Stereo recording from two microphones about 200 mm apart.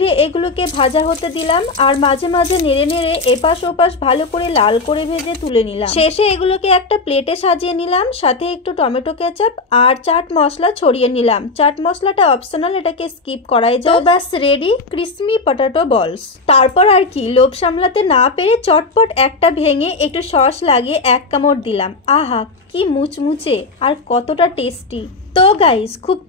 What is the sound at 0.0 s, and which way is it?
Speech, 30° left (ahead or behind).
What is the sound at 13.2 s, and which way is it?
Speech, 30° left (ahead or behind).